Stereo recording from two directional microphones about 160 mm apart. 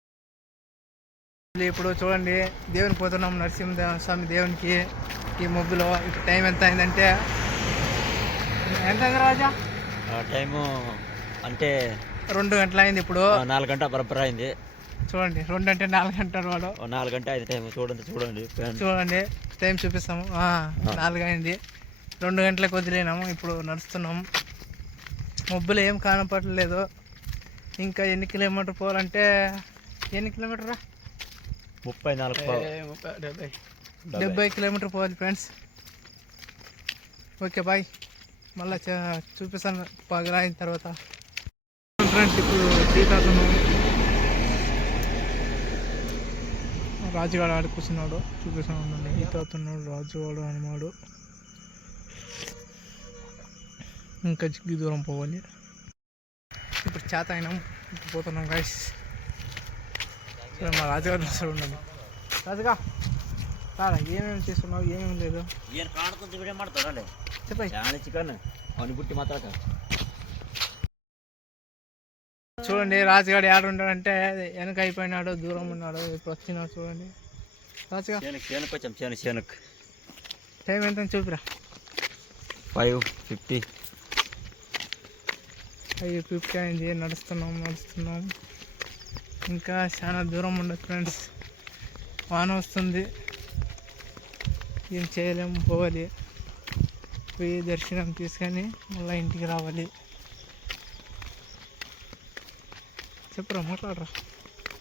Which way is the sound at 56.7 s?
Centre (ahead or behind).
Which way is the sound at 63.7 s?
15° left (ahead or behind).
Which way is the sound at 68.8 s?
30° left (ahead or behind).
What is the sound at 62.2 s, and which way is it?
Speech, 15° left (ahead or behind).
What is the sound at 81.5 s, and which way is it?
Walk, 5° left (ahead or behind).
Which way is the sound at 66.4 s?
30° right (ahead or behind).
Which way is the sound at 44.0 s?
50° left (ahead or behind).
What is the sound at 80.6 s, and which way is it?
Speech, 15° left (ahead or behind).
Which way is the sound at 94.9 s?
5° left (ahead or behind).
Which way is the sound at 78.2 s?
Centre (ahead or behind).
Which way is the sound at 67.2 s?
5° left (ahead or behind).